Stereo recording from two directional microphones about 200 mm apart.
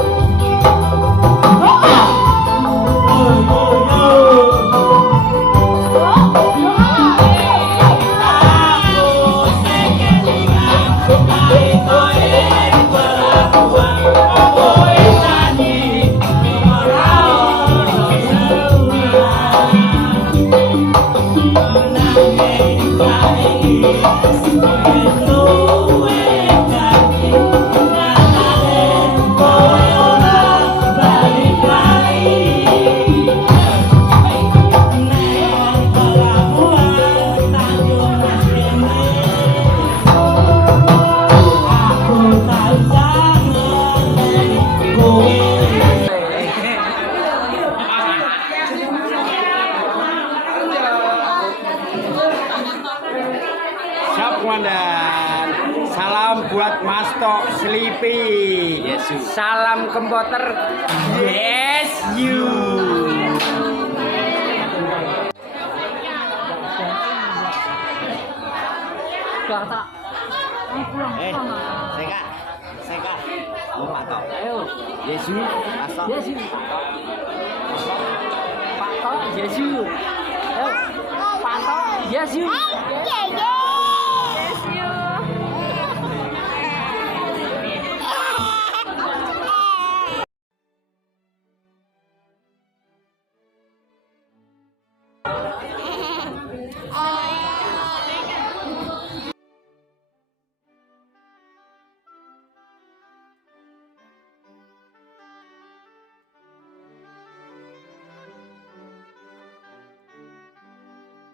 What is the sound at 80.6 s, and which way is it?
Chatter, 15° left (ahead or behind).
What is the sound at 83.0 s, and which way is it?
Crowd, centre (ahead or behind).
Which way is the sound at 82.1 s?
Centre (ahead or behind).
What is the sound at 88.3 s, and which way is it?
Baby cry, 30° right (ahead or behind).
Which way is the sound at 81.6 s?
15° left (ahead or behind).